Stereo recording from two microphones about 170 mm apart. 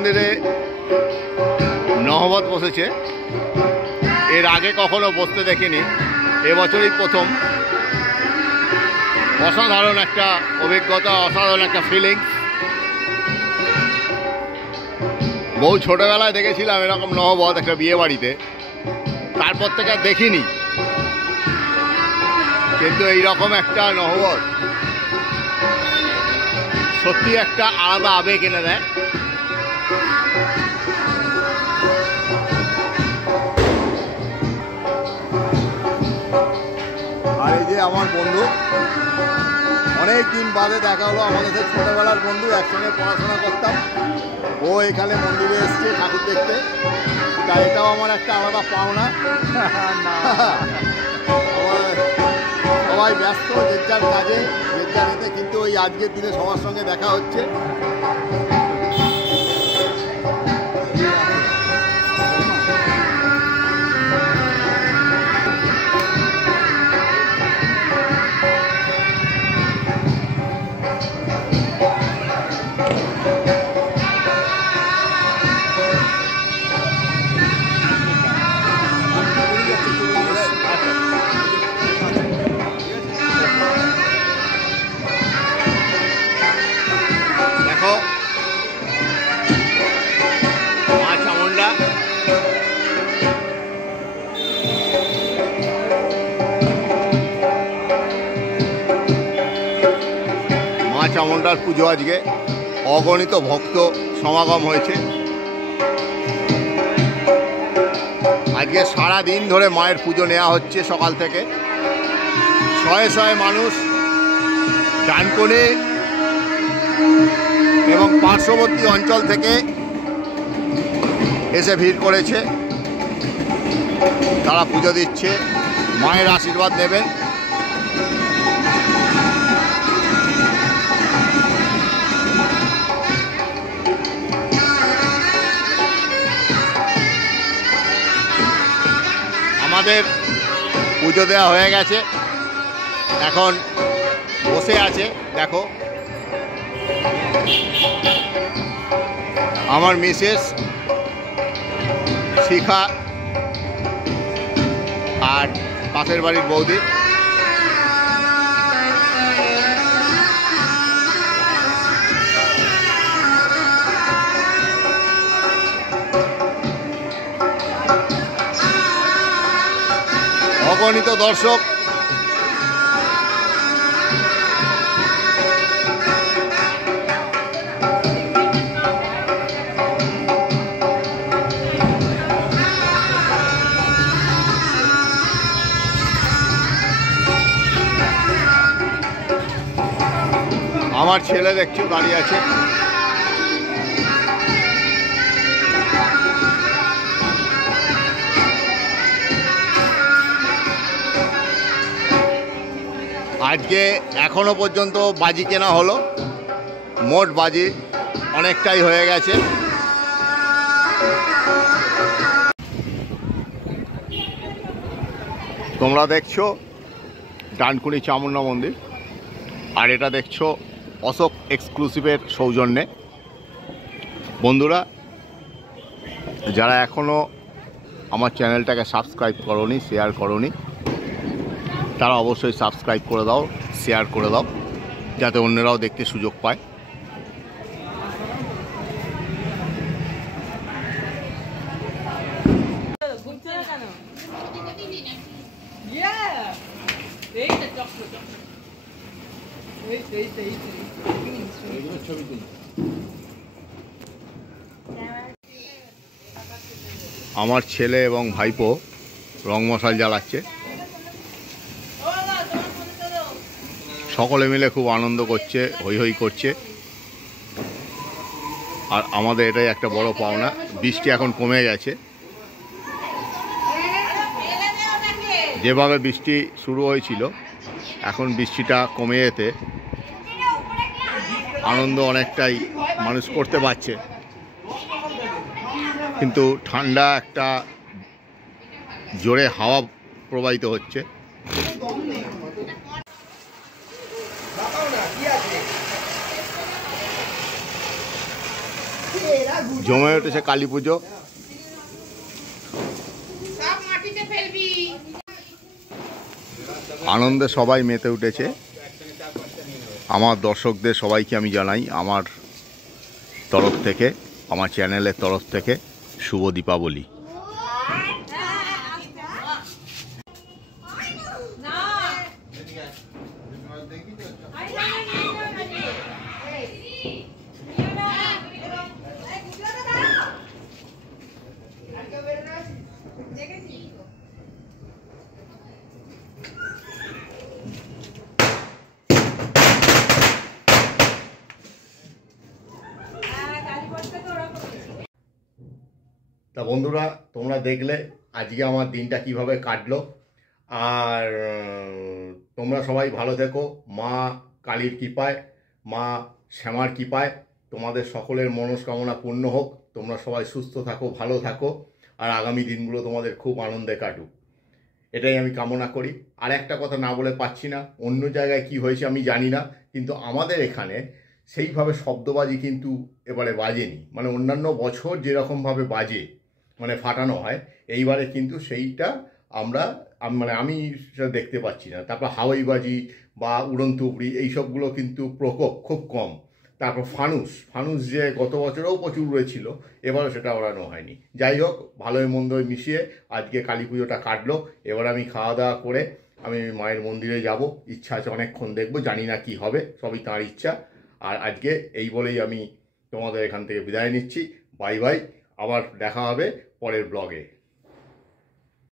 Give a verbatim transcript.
মন্দিরে নহবত বসেছে, এর আগে কখনো বসতে দেখিনি, এবছরই প্রথম। অসাধারণ একটা অভিজ্ঞতা, অসাধারণ একটা ফিলিংস। বহু ছোটোবেলায় দেখেছিলাম এরকম নহবত একটা বিয়ে বাড়িতে, তারপর থেকে আর দেখিনি, কিন্তু এইরকম একটা নহবত সত্যি একটা আলাদা আবেগ এনে দেয়। আর এই যে আমার বন্ধু, অনেক দিন বাদে দেখা হলো, আমাদের সেই ছোটোবেলার বন্ধু, একসঙ্গে পড়াশোনা করতাম। ও এখানে মন্দিরে এসছে ঠাকুর দেখতে, তাই এটাও আমার একটা আলাদা পাওনা। সবাই ব্যস্ত যে যার কাজে, যে যার এতে, কিন্তু ওই আজকের দিনে সবার সঙ্গে দেখা হচ্ছে। মা চামুণ্ডার পুজো আজকে অগণিত ভক্ত সমাগম হয়েছে। আজকে সারা দিন ধরে মায়ের পুজো নেওয়া হচ্ছে, সকাল থেকে শয়ে শয়ে মানুষ ডানকুনি এবং পার্শ্ববর্তী অঞ্চল থেকে এসে ভিড় করেছে। তারা পুজো দিচ্ছে, মায়ের আশীর্বাদ নেবেন। আমাদের পুজো দেওয়া হয়ে গেছে, এখন বসে আছে। দেখো আমার মিসেস শিখা আর পাশের বাড়ির বৌদি। অগণিত দর্শক আমার ছেলে দেখছো দাঁড়িয়ে আছে। আজকে এখনো পর্যন্ত বাজি কেনা হলো, মোট বাজি অনেকটাই হয়ে গেছে। তোমরা দেখছো ডানকুনি চামুণ্ডা মন্দির, আর এটা দেখছো অশোক এক্সক্লুসিভের সৌজন্যে। বন্ধুরা, যারা এখনও আমার চ্যানেলটাকে সাবস্ক্রাইব করোনি, শেয়ার করোনি, তারা অবশ্যই সাবস্ক্রাইব করে দাও, শেয়ার করে দাও, যাতে অন্যরাও দেখতে সুযোগ পায়। আমার ছেলে এবং ভাইপো রং মশাল জ্বালাচ্ছে, সকলে মিলে খুব আনন্দ করছে, হই হই করছে। আর আমাদের এটাই একটা বড় পাওনা। বৃষ্টি এখন কমে গেছে, যেভাবে বৃষ্টি শুরু হয়েছিল এখন বৃষ্টিটা কমে যেতে আনন্দ অনেকটাই মানুষ করতে পারছে, কিন্তু ঠান্ডা একটা জোরে হাওয়া প্রবাহিত হচ্ছে। জমে উঠেছে কালী পুজো। আনন্দে সবাই মেতে উঠেছে। আমার দর্শকদের সবাইকে আমি জানাই আমার তরফ থেকে, আমার চ্যানেলের তরফ থেকে শুভ দীপাবলি। তা বন্ধুরা, তোমরা দেখলে আজকে আমার দিনটা কিভাবে কাটলো। আর তোমরা সবাই ভালো থেকো। মা কালীর কৃপায়, মা শ্যামার কৃপায় তোমাদের সকলের মনস্কামনা পূর্ণ হোক। তোমরা সবাই সুস্থ থাকো, ভালো থাকো, আর আগামী দিনগুলো তোমাদের খুব আনন্দে কাটুক, এটাই আমি কামনা করি। আর একটা কথা না বলে পাচ্ছি না, অন্য জায়গায় কি হয়েছে আমি জানি না, কিন্তু আমাদের এখানে সেইভাবে শব্দবাজি কিন্তু এবারে বাজেনি। মানে অন্যান্য বছর যেরকমভাবে বাজে, মানে ফাটানো হয়, এইবারে কিন্তু সেইটা আমরা মানে আমি সেটা দেখতে পাচ্ছি না। তারপর হাওয়াইবাজি বা উড়ন্ত উপড়ি এইসবগুলো কিন্তু প্রকোপ খুব কম। তারপর ফানুস ফানুস যে গত বছরেও প্রচুর উড়েছিল, এবারও সেটা ওড়ানো হয়নি। যাই হোক, ভালোই মন্দই মিশিয়ে আজকে কালী পুজোটা কাটলো। এবার আমি খাওয়া দাওয়া করে আমি মায়ের মন্দিরে যাব, ইচ্ছা আছে অনেকক্ষণ দেখবো, জানি না কি হবে, সবই তাঁর ইচ্ছা। আর আজকে এই বলেই আমি তোমাদের এখান থেকে বিদায় নিচ্ছি। বাই বাই, আবার দেখা হবে পরের ব্লগে।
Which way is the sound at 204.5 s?
10° right (ahead or behind).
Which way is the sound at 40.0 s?
20° left (ahead or behind).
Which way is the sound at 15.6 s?
5° left (ahead or behind).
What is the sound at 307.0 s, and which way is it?
Speech, 5° right (ahead or behind).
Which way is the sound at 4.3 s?
10° left (ahead or behind).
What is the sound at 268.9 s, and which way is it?
Speech, 5° right (ahead or behind).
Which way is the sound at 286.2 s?
5° right (ahead or behind).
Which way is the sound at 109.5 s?
20° right (ahead or behind).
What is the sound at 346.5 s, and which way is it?
Speech, 15° left (ahead or behind).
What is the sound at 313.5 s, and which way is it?
Speech, 5° right (ahead or behind).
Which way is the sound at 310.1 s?
5° right (ahead or behind).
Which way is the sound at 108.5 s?
5° right (ahead or behind).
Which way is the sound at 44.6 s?
20° left (ahead or behind).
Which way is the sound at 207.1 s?
5° right (ahead or behind).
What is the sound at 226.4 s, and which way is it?
Speech, 20° left (ahead or behind).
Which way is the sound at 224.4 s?
Centre (ahead or behind).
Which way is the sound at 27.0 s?
5° left (ahead or behind).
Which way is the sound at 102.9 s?
10° right (ahead or behind).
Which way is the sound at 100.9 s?
5° right (ahead or behind).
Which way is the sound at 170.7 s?
5° right (ahead or behind).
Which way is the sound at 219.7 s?
Centre (ahead or behind).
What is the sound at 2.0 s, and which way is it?
Speech, 10° left (ahead or behind).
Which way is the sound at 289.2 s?
5° right (ahead or behind).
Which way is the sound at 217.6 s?
5° left (ahead or behind).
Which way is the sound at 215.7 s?
10° left (ahead or behind).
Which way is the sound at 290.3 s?
5° right (ahead or behind).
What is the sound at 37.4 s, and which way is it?
Music, 15° left (ahead or behind).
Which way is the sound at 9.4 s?
5° left (ahead or behind).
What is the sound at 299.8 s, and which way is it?
Speech, 5° right (ahead or behind).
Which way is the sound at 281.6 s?
5° right (ahead or behind).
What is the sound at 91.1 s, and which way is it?
Music, 5° right (ahead or behind).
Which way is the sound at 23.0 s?
5° left (ahead or behind).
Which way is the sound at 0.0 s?
15° left (ahead or behind).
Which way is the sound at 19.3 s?
5° left (ahead or behind).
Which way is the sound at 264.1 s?
Centre (ahead or behind).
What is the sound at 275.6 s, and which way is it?
A man's voice, 10° right (ahead or behind).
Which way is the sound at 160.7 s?
50° left (ahead or behind).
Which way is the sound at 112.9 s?
10° right (ahead or behind).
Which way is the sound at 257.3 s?
Centre (ahead or behind).